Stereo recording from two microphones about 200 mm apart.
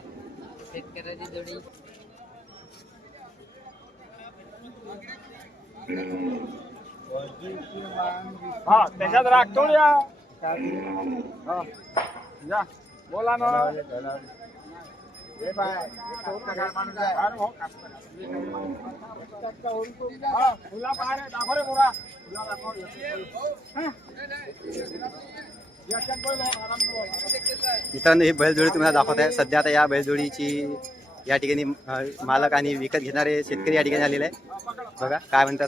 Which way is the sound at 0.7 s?
45° left (ahead or behind).